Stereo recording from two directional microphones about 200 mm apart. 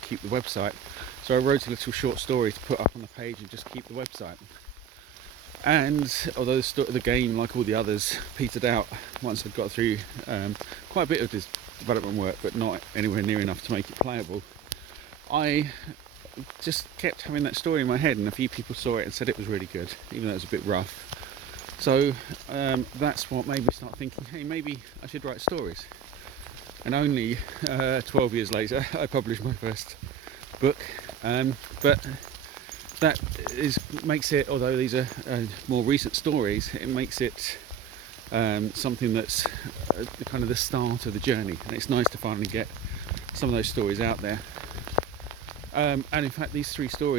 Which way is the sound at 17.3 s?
55° right (ahead or behind).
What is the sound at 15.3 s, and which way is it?
Speech, 35° right (ahead or behind).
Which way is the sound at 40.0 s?
60° right (ahead or behind).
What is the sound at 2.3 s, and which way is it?
Speech, 40° right (ahead or behind).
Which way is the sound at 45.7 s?
50° right (ahead or behind).